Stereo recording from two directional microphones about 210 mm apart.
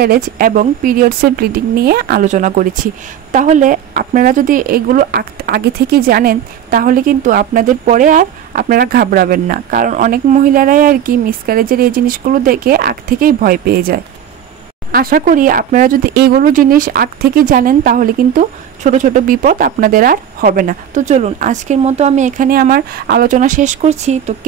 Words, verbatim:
Miscarriage এবং পিরিয়ডসের bleeding নিয়ে আলোচনা করেছি। তাহলে আপনারা যদি এগুলো আগে থেকে জানেন তাহলে কিন্তু আপনাদের পরে আর আপনারা ঘাবড়াবেন না, কারণ অনেক মহিলারাই আর কি মিসক্যারেজের এই জিনিসগুলো দেখে আগ থেকেই ভয় পেয়ে যায়। আশা করি আপনারা যদি এগুলো জিনিস আগ থেকে জানেন তাহলে কিন্তু ছোট ছোট বিপদ আপনাদের আর হবে না। তো চলুন আজকের মতো আমি এখানে আমার আলোচনা শেষ করছি। তো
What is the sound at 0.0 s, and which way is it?
Speech, 45° right (ahead or behind).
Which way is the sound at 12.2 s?
45° right (ahead or behind).